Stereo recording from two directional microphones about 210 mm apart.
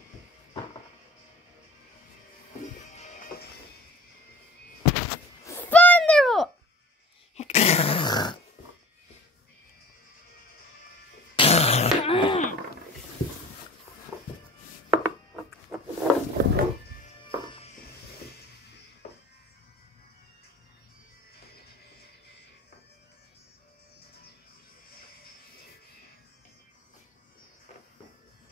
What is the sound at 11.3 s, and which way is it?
Throat clearing, 30° left (ahead or behind).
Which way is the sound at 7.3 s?
30° left (ahead or behind).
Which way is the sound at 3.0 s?
35° left (ahead or behind).